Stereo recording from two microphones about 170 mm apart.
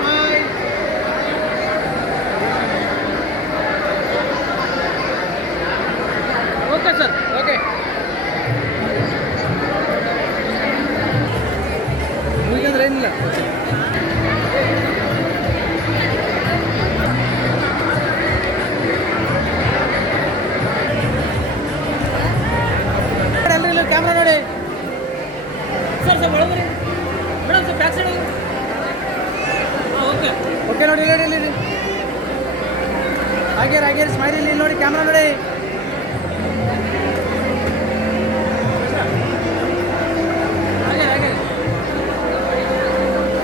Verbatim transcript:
okay sir okay ಮುಗಿದ್ರೆ ಏನಿಲ್ಲ camera ನೋಡಿ sir sir ಒಳಗ್ರಿ madam sir back side okay okay ನೋಡಿ ನೋಡಿ ಇಲ್ಲಿ ಹಾಗೆ ಹಾಗೆ ಸ್ಮೈಲ್ ಇಲ್ಲಿ ನೋಡಿ ಕ್ಯಾಮ್ರಾ ನೋಡಿ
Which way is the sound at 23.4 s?
20° right (ahead or behind).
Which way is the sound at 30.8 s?
20° right (ahead or behind).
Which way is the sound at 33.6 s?
25° right (ahead or behind).